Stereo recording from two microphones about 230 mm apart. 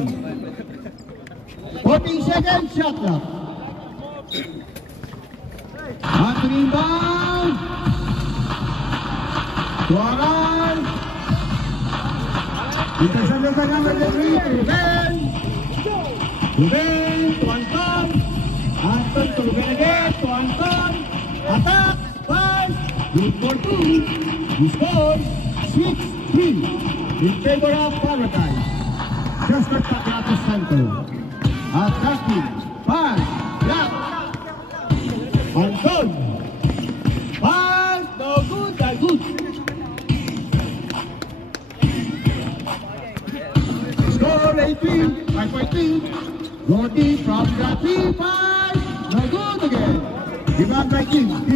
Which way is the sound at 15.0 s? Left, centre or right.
Left.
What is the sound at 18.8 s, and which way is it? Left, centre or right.
Vehicle, left.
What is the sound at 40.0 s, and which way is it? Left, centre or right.
Music, left.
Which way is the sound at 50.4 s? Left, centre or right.
Centre.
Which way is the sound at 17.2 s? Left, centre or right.
Left.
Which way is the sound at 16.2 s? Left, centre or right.
Left.